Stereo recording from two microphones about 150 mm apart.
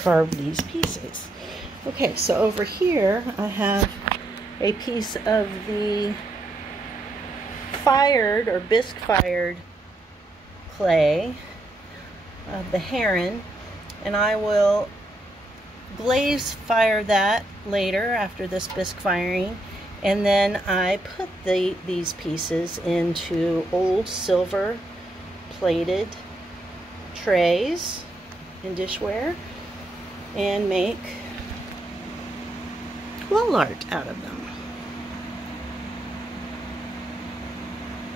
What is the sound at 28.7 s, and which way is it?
Speech, 10° right (ahead or behind).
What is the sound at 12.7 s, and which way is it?
Speech, centre (ahead or behind).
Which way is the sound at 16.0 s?
5° right (ahead or behind).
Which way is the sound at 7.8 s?
25° left (ahead or behind).